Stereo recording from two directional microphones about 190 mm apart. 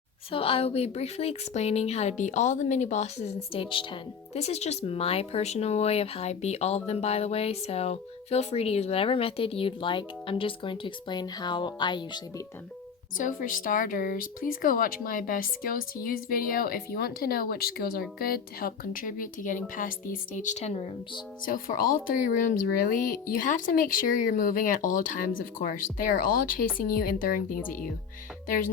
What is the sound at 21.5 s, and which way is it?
Speech, 50° left (ahead or behind).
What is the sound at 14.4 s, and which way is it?
Speech, 50° left (ahead or behind).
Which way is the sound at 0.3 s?
30° left (ahead or behind).